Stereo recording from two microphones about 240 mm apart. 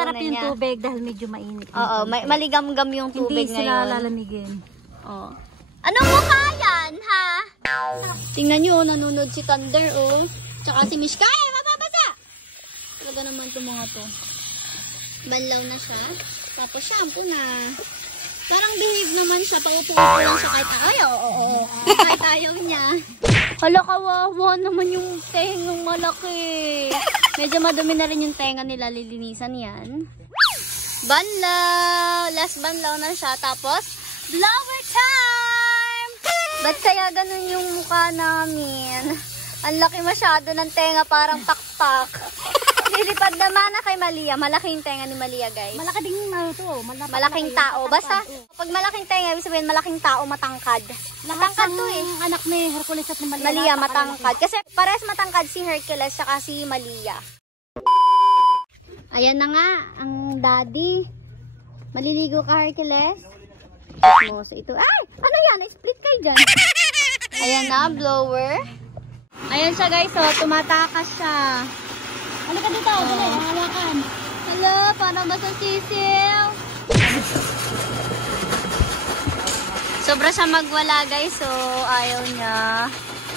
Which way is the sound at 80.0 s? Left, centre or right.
Centre.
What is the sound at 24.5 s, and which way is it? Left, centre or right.
Speech, centre.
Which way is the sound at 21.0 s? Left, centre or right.
Right.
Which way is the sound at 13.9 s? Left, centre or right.
Centre.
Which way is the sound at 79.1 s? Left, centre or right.
Left.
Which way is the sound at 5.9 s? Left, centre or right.
Centre.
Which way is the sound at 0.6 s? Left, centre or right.
Centre.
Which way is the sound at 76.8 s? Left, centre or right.
Centre.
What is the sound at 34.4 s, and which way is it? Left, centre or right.
Child singing, centre.